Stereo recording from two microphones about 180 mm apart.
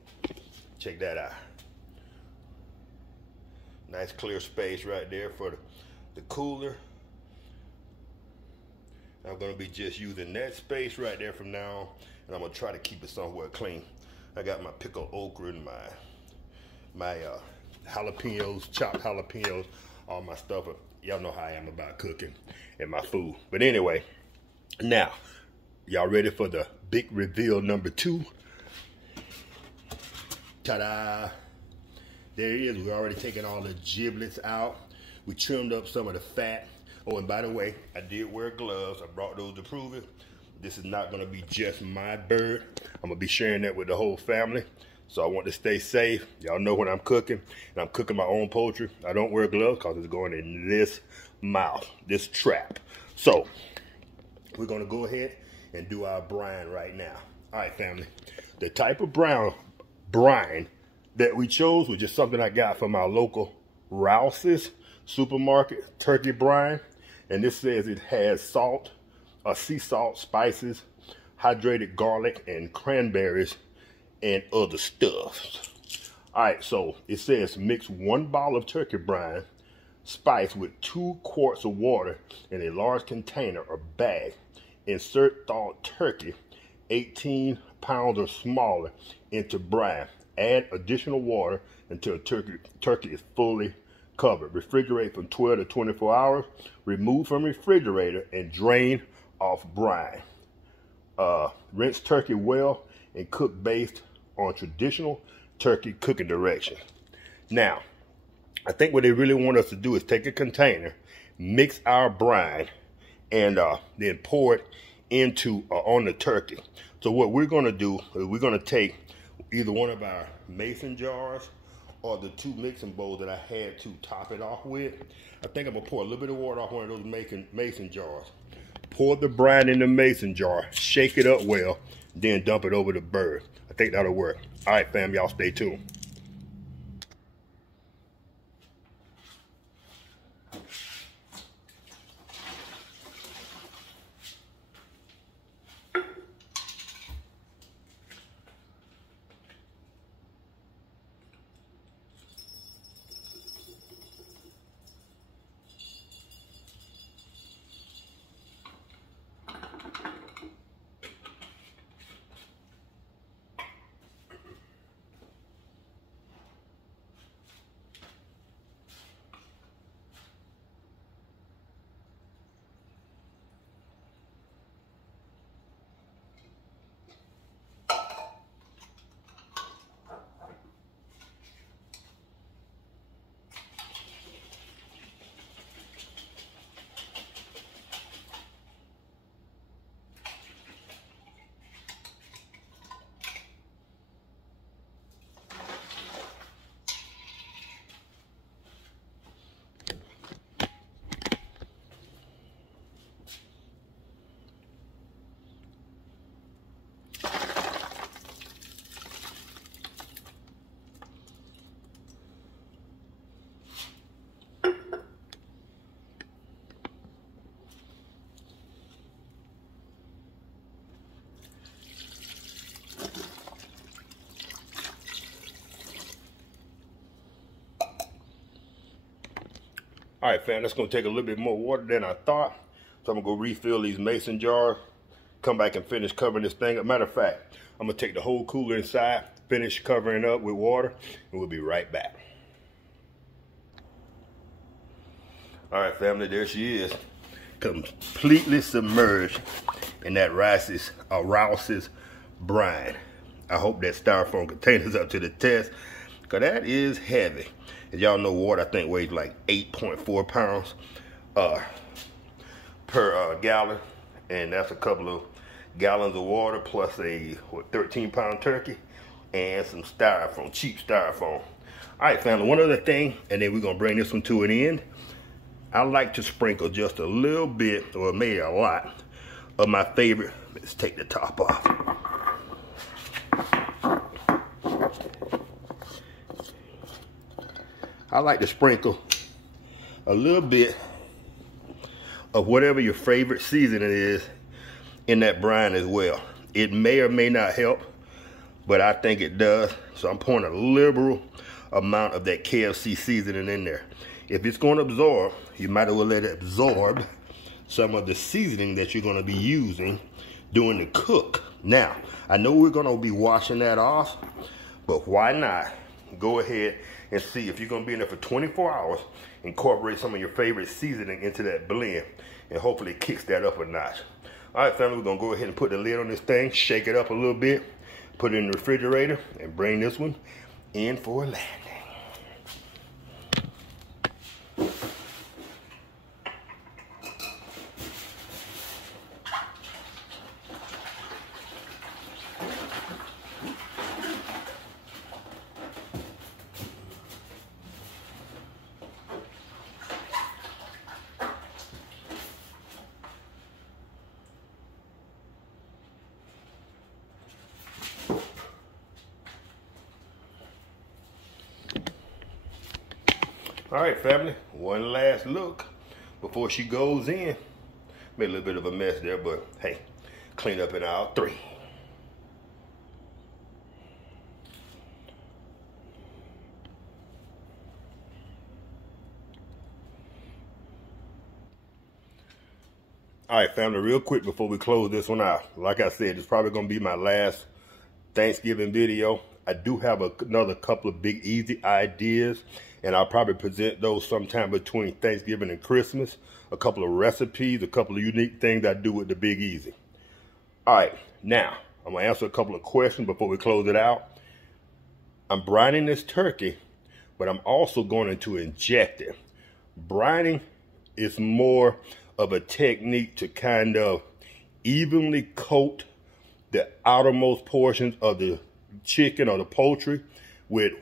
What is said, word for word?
Check that out. Nice clear space right there for the, the cooler. I'm gonna be just using that space right there from now on, and I'm gonna try to keep it somewhat clean. I got my pickled okra and my my uh, jalapenos, chopped jalapenos, all my stuff. Y'all know how I am about cooking and my food. But anyway, now, y'all ready for the big reveal number two? Ta-da! There it is. We're already taking all the giblets out. We trimmed up some of the fat. Oh, and by the way, I did wear gloves. I brought those to prove it. This is not going to be just my bird. I'm going to be sharing that with the whole family. So I want to stay safe. Y'all know when I'm cooking, and I'm cooking my own poultry, I don't wear gloves because it's going in this mouth, this trap. So we're going to go ahead and do our brine right now. All right, family. The type of brown brine that we chose was just something I got from our local Rouse's supermarket, turkey brine. And this says it has salt, uh, sea salt, spices, hydrated garlic, and cranberries, and other stuff. All right, so it says mix one bottle of turkey brine spice with two quarts of water in a large container or bag. Insert thawed turkey, eighteen pounds or smaller, into brine. Add additional water until turkey, turkey is fully covered. Refrigerate from twelve to twenty-four hours. Remove from refrigerator and drain off brine. Uh, rinse turkey well and cook based on traditional turkey cooking directions. Now, I think what they really want us to do is take a container, mix our brine, and uh, then pour it into uh, on the turkey. So what we're going to do is we're going to take either one of our mason jars or the two mixing bowls that I had to top it off with. I think I'm going to pour a little bit of water off one of those mason, mason jars. Pour the brine in the mason jar, shake it up well, then dump it over the bird. I think that'll work. All right, fam, y'all stay tuned. All right, fam, that's gonna take a little bit more water than I thought. So I'm gonna go refill these mason jars, come back and finish covering this thing up. Matter of fact, I'm gonna take the whole cooler inside, finish covering up with water, and we'll be right back. All right, family, there she is, completely submerged in that Rouse's, uh, Rouse's brine. I hope that styrofoam container's up to the test, because that is heavy. As y'all know, water, I think, weighs like eight point four pounds uh, per uh, gallon. And that's a couple of gallons of water plus a, what, thirteen pound turkey and some styrofoam, cheap styrofoam. All right, family, one other thing, and then we're going to bring this one to an end. I like to sprinkle just a little bit, or maybe a lot, of my favorite. Let's take the top off. I like to sprinkle a little bit of whatever your favorite seasoning is in that brine as well. It may or may not help, but I think it does. So I'm pouring a liberal amount of that K F C seasoning in there. If it's going to absorb, you might as well let it absorb some of the seasoning that you're going to be using during the cook. Now, I know we're going to be washing that off, but why not go ahead and see if you're going to be in there for twenty-four hours, incorporate some of your favorite seasoning into that blend, and hopefully it kicks that up a notch. All right, family, we're going to go ahead and put the lid on this thing, shake it up a little bit, put it in the refrigerator, and bring this one in for a landing. All right, family, one last look before she goes in. Made a little bit of a mess there, but hey, clean up in aisle three. All right, family, real quick before we close this one out. Like I said, it's probably gonna be my last Thanksgiving video. I do have a, another couple of big easy ideas, and I'll probably present those sometime between Thanksgiving and Christmas. A couple of recipes, a couple of unique things I do with the Big Easy. All right, now, I'm gonna answer a couple of questions before we close it out. I'm brining this turkey, but I'm also going to inject it. Brining is more of a technique to kind of evenly coat the outermost portions of the chicken or the poultry with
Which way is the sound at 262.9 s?
5° left (ahead or behind).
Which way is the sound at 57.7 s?
50° right (ahead or behind).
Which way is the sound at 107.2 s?
10° right (ahead or behind).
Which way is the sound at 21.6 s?
65° right (ahead or behind).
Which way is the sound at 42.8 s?
10° right (ahead or behind).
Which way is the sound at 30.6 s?
30° right (ahead or behind).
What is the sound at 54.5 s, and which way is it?
Speech, 15° right (ahead or behind).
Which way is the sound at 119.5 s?
20° right (ahead or behind).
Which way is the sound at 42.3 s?
35° right (ahead or behind).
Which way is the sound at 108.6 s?
10° right (ahead or behind).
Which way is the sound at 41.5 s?
60° right (ahead or behind).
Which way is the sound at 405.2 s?
10° left (ahead or behind).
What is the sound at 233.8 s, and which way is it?
Speech, 5° left (ahead or behind).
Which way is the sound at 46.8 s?
5° left (ahead or behind).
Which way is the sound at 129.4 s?
10° right (ahead or behind).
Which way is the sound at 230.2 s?
Centre (ahead or behind).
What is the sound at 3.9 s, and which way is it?
Speech, centre (ahead or behind).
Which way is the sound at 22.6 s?
5° left (ahead or behind).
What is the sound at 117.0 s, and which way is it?
Speech, centre (ahead or behind).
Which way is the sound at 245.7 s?
5° left (ahead or behind).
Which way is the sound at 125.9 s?
30° right (ahead or behind).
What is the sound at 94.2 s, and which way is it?
Speech, 10° left (ahead or behind).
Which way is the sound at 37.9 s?
5° left (ahead or behind).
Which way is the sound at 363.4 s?
Centre (ahead or behind).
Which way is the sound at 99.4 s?
15° left (ahead or behind).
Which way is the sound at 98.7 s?
5° left (ahead or behind).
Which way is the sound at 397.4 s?
10° left (ahead or behind).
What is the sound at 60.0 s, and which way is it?
Speech, 5° right (ahead or behind).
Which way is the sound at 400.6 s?
15° left (ahead or behind).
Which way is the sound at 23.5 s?
5° left (ahead or behind).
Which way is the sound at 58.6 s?
30° right (ahead or behind).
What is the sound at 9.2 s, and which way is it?
Speech, centre (ahead or behind).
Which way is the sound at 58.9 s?
15° right (ahead or behind).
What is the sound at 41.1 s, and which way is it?
Speech, 45° right (ahead or behind).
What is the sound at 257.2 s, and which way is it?
Speech, 5° left (ahead or behind).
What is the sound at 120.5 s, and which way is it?
Speech, 15° right (ahead or behind).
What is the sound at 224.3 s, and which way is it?
Water, 10° right (ahead or behind).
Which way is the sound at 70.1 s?
10° right (ahead or behind).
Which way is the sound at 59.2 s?
5° left (ahead or behind).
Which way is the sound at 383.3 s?
5° left (ahead or behind).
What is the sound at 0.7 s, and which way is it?
Speech, centre (ahead or behind).